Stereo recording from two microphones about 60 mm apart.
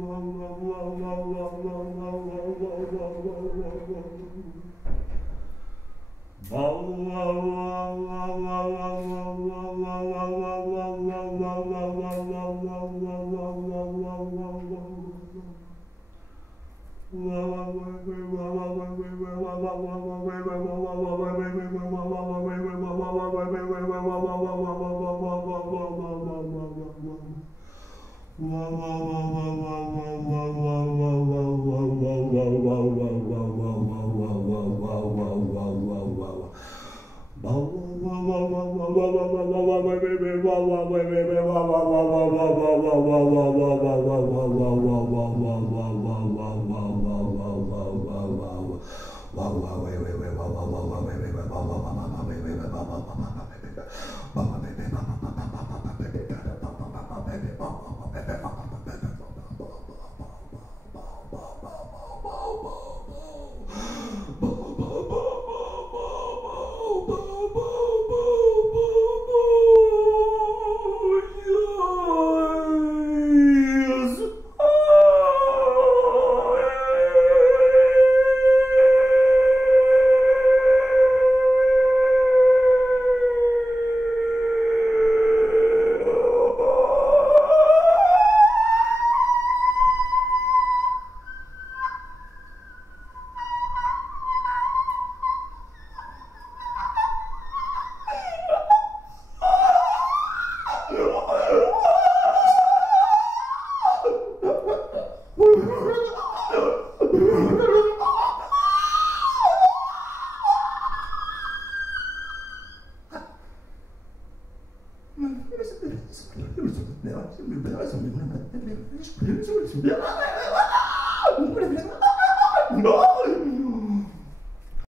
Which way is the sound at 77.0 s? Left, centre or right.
Right.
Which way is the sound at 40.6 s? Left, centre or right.
Right.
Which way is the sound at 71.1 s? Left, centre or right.
Right.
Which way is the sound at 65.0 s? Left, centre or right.
Left.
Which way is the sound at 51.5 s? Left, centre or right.
Left.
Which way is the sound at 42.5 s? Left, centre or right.
Centre.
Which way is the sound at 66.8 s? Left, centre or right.
Left.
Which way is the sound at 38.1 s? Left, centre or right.
Right.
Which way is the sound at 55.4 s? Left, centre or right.
Left.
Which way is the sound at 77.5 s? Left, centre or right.
Right.